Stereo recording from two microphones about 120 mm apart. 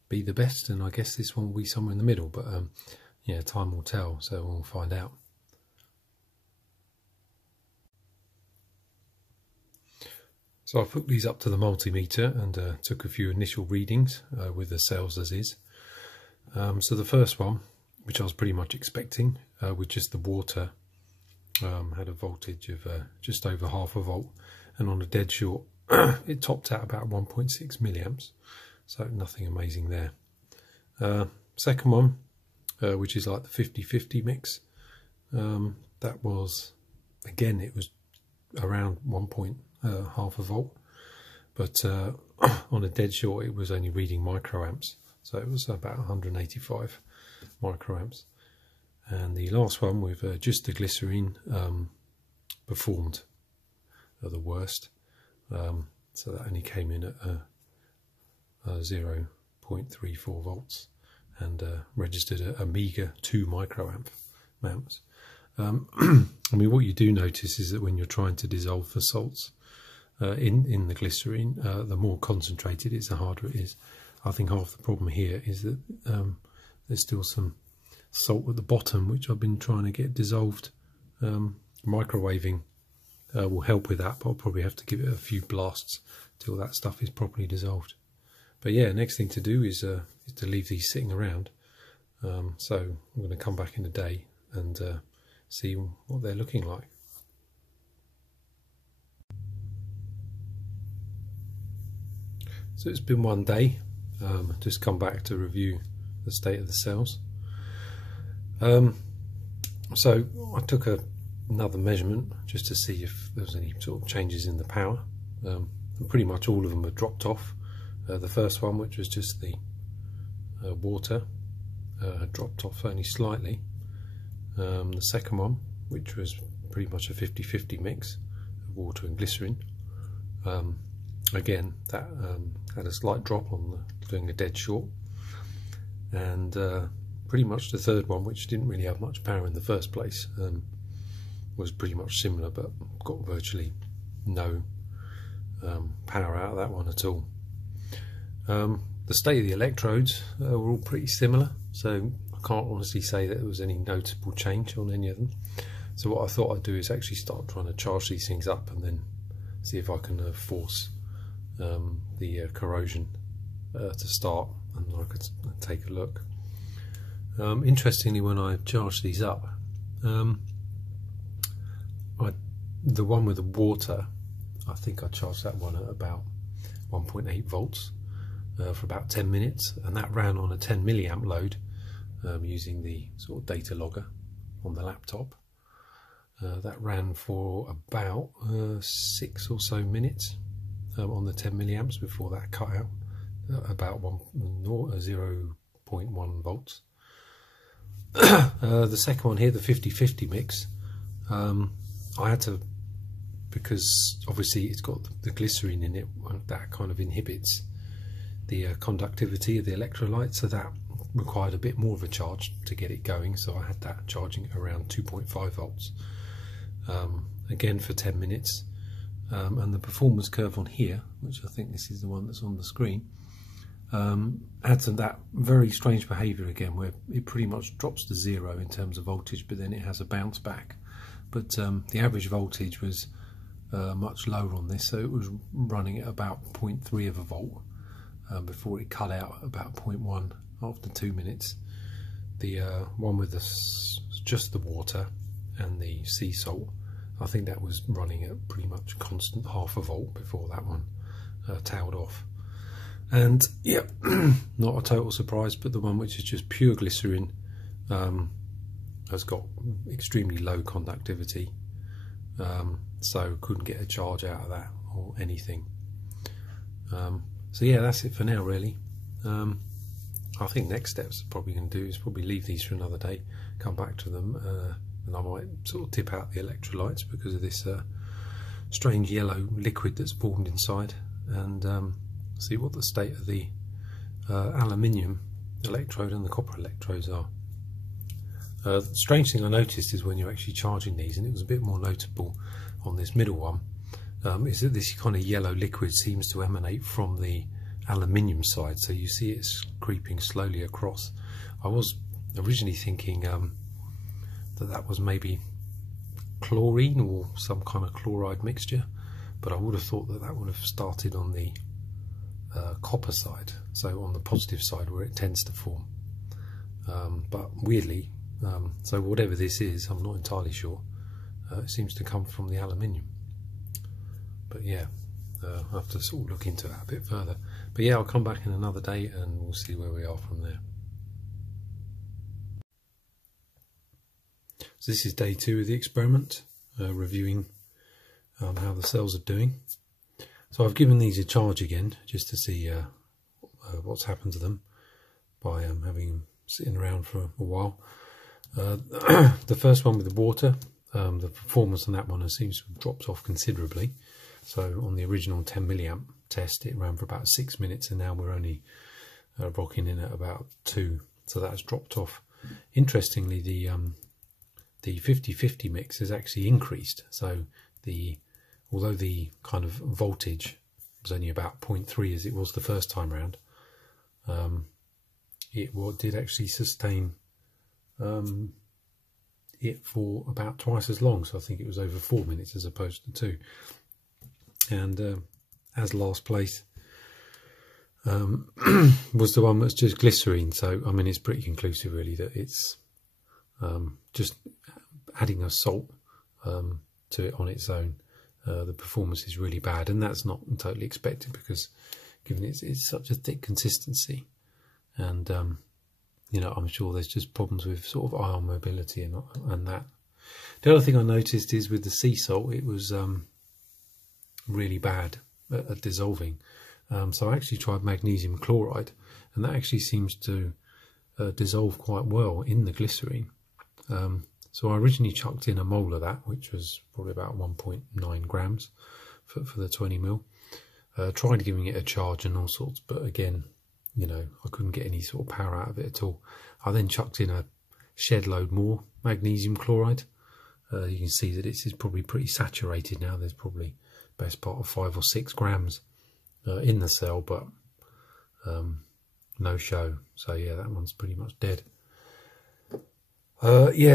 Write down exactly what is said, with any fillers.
be the best, and I guess this one will be somewhere in the middle, but um, yeah, time will tell, so we'll find out. So I've hooked these up to the multimeter and uh, took a few initial readings uh, with the cells as is. Um, so the first one, which I was pretty much expecting, uh, with just the water, um, had a voltage of uh, just over half a volt, and on a dead short it topped out about one point six milliamps, so nothing amazing there. Uh, second one, uh, which is like the fifty fifty mix, um, that was, again, it was around one point uh, half a volt, but uh, on a dead short it was only reading microamps, so it was about one hundred eighty-five microamps. And the last one with uh, just the glycerine um, performed uh, the worst, um, so that only came in at uh, uh, zero point three four volts and uh, registered a, a meager two microamp amps. Um, I mean, what you do notice is that when you're trying to dissolve the salts uh, in, in the glycerine, uh, the more concentrated it is, the harder it is. I think half the problem here is that um, there's still some salt at the bottom, which I've been trying to get dissolved. Um, microwaving uh, will help with that, but I'll probably have to give it a few blasts till that stuff is properly dissolved. But yeah, next thing to do is, uh, is to leave these sitting around. Um, so I'm going to come back in a day and uh, see what they're looking like. So it's been one day. Um, just come back to review the state of the cells. Um, so I took a, another measurement just to see if there was any sort of changes in the power, um, and pretty much all of them have dropped off. Uh, the first one, which was just the uh, water, uh, had dropped off only slightly. Um, the second one, which was pretty much a fifty fifty mix of water and glycerin, um, again that um, had a slight drop on the, doing a dead short. And uh, pretty much the third one, which didn't really have much power in the first place, um, was pretty much similar, but got virtually no um, power out of that one at all. Um, the state of the electrodes uh, were all pretty similar, so I can't honestly say that there was any noticeable change on any of them. So what I thought I'd do is actually start trying to charge these things up and then see if I can uh, force um, the uh, corrosion uh, to start, and I could take a look. Um, interestingly, when I charged these up, um, I, the one with the water, I think I charged that one at about one point eight volts uh, for about ten minutes, and that ran on a ten milliamp load um, using the sort of data logger on the laptop. Uh, that ran for about uh, six or so minutes um, on the ten milliamps before that cut out uh, about one, zero point one volts. uh, the second one here, the fifty fifty mix, um, I had to, because obviously it's got the glycerine in it, that kind of inhibits the uh, conductivity of the electrolyte, so that required a bit more of a charge to get it going, so I had that charging around two point five volts, um, again for ten minutes. Um, and the performance curve on here, which I think this is the one that's on the screen, um, had some that very strange behaviour again, where it pretty much drops to zero in terms of voltage, but then it has a bounce back. But um, the average voltage was uh, much lower on this, so it was running at about zero point three of a volt. um, before it cut out about point one after two minutes. The uh, one with the just the water and the sea salt, I think that was running at pretty much constant half a volt before that one uh, tailed off. And yeah, not a total surprise, but the one which is just pure glycerin um, has got extremely low conductivity, um, so couldn't get a charge out of that or anything. Um, so yeah, that's it for now really. Um, I think next steps are probably going to do is probably leave these for another day, come back to them, uh, and I might sort of tip out the electrolytes because of this uh, strange yellow liquid that's formed inside, and um, see what the state of the uh, aluminium electrode and the copper electrodes are. Uh, the strange thing I noticed is when you're actually charging these, and it was a bit more notable on this middle one, um, is that this kind of yellow liquid seems to emanate from the aluminium side, so you see it's creeping slowly across. I was originally thinking um, that that was maybe chlorine or some kind of chloride mixture, but I would have thought that that would have started on the uh, copper side, so on the positive side where it tends to form. Um, but weirdly, um, so whatever this is, I'm not entirely sure, uh, it seems to come from the aluminium. But yeah, Uh, I'll have to sort of look into that a bit further. But yeah, I'll come back in another day and we'll see where we are from there. So this is day two of the experiment, uh, reviewing um, how the cells are doing. So I've given these a charge again just to see uh, uh, what's happened to them by um, having them sitting around for a while. Uh, the first one with the water, um, the performance on that one seems to have dropped off considerably. So on the original ten milliamp test it ran for about six minutes, and now we're only uh, rocking in at about two, so that's dropped off. Interestingly, the um, the fifty fifty mix has actually increased, so the although the kind of voltage was only about zero point three as it was the first time round, um, it what did actually sustain um, it for about twice as long, so I think it was over four minutes as opposed to two. And uh, as last place um, was the one that's just glycerine, so I mean it's pretty conclusive really that it's um, just adding a salt um, to it on its own. Uh, the performance is really bad, and that's not totally expected because given it's, it's such a thick consistency, and um, you know, I'm sure there's just problems with sort of ion mobility and, and that. The other thing I noticed is with the sea salt, it was um, really bad at, at dissolving, um, so I actually tried magnesium chloride, and that actually seems to uh, dissolve quite well in the glycerine. Um, so I originally chucked in a mole of that, which was probably about one point nine grams for, for the twenty mil. Uh, tried giving it a charge and all sorts, but again, you know, I couldn't get any sort of power out of it at all. I then chucked in a shed load more magnesium chloride. Uh, you can see that this is probably pretty saturated now. There's probably best part of five or six grams uh, in the cell, but um, no show. So yeah, that one's pretty much dead. Uh, yeah.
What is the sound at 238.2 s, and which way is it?
Speech, 5° left (ahead or behind).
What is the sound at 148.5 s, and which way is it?
Speech, 10° left (ahead or behind).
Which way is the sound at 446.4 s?
35° left (ahead or behind).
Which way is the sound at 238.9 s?
Centre (ahead or behind).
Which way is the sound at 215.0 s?
Centre (ahead or behind).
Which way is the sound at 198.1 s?
Centre (ahead or behind).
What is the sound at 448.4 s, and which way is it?
Speech, 5° right (ahead or behind).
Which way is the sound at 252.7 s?
5° left (ahead or behind).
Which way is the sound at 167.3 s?
10° left (ahead or behind).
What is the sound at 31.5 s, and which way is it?
Speech, 5° left (ahead or behind).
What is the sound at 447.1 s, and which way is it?
Speech, 15° left (ahead or behind).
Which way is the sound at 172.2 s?
5° left (ahead or behind).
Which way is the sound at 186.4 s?
Centre (ahead or behind).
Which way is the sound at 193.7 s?
10° left (ahead or behind).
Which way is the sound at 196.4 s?
Centre (ahead or behind).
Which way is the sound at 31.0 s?
15° left (ahead or behind).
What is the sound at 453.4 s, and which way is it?
Speech, 20° left (ahead or behind).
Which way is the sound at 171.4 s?
Centre (ahead or behind).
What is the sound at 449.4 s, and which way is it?
Speech, 10° left (ahead or behind).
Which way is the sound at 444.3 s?
10° left (ahead or behind).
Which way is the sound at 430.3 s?
5° right (ahead or behind).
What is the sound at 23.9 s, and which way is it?
Speech, 20° left (ahead or behind).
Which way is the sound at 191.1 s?
Centre (ahead or behind).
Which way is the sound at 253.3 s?
20° left (ahead or behind).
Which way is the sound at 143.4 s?
Centre (ahead or behind).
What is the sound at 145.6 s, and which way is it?
Speech, centre (ahead or behind).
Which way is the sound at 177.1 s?
Centre (ahead or behind).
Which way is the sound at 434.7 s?
10° left (ahead or behind).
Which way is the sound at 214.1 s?
Centre (ahead or behind).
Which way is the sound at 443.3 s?
30° left (ahead or behind).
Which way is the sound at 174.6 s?
25° left (ahead or behind).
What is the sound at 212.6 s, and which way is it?
Speech, 15° left (ahead or behind).